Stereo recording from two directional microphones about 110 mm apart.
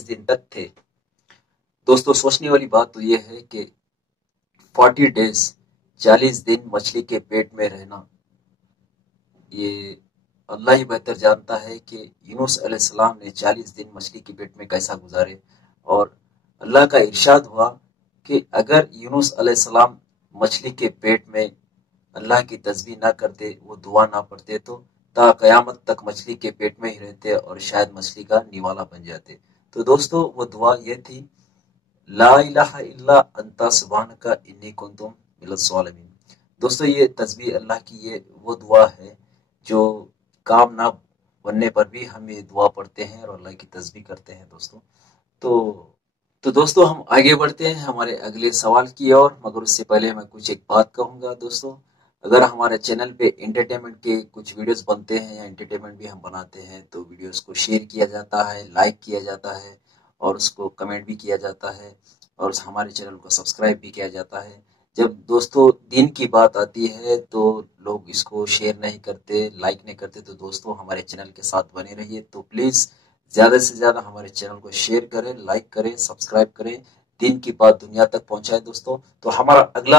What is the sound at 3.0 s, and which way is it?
Speech, 35° right (ahead or behind).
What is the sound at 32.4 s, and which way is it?
Speech, 30° right (ahead or behind).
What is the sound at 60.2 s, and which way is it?
Speech, 35° right (ahead or behind).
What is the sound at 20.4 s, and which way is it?
Speech, 35° right (ahead or behind).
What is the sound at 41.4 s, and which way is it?
A man's voice, 30° left (ahead or behind).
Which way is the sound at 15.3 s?
30° right (ahead or behind).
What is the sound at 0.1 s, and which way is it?
Speech, 10° left (ahead or behind).